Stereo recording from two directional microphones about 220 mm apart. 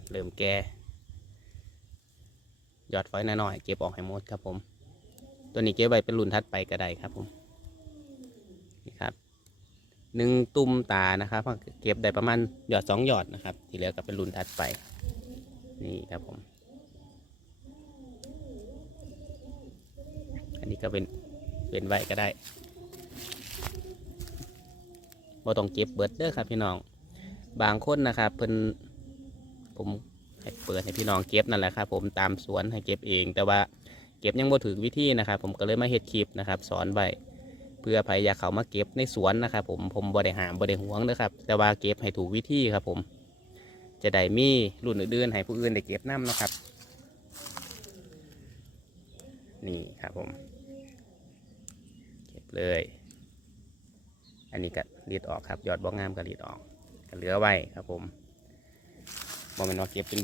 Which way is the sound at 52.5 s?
20° left (ahead or behind).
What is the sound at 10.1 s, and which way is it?
Speech, 15° left (ahead or behind).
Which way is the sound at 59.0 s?
10° left (ahead or behind).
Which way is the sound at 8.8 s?
20° left (ahead or behind).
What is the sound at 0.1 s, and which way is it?
Speech, 20° left (ahead or behind).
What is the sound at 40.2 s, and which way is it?
Speech, 20° left (ahead or behind).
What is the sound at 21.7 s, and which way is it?
Speech, 25° left (ahead or behind).